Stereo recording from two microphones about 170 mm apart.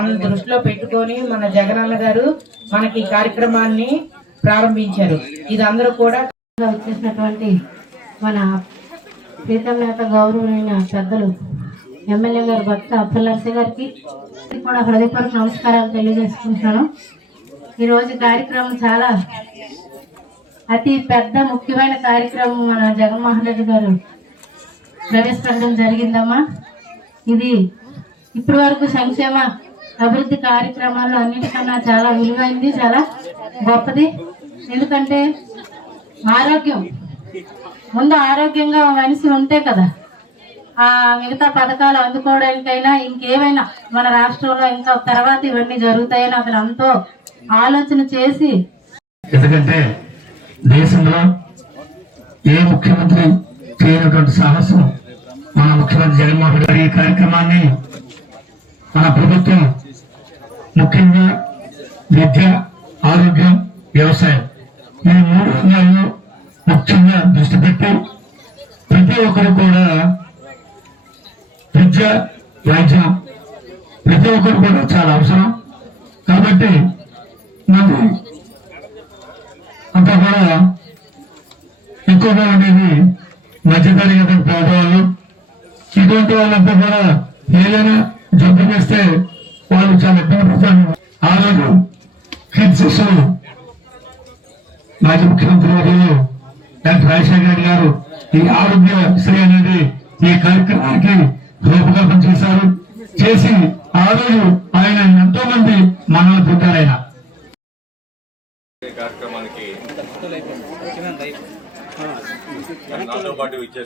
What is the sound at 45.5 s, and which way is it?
Music, 60° right (ahead or behind).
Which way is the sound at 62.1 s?
60° right (ahead or behind).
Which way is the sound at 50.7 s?
65° right (ahead or behind).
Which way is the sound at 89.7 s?
65° right (ahead or behind).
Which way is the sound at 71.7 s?
60° right (ahead or behind).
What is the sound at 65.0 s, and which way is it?
Music, 65° right (ahead or behind).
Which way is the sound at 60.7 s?
60° right (ahead or behind).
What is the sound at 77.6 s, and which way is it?
Speech, 60° right (ahead or behind).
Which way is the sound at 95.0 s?
65° right (ahead or behind).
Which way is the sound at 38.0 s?
60° right (ahead or behind).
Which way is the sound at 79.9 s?
65° right (ahead or behind).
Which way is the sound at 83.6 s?
65° right (ahead or behind).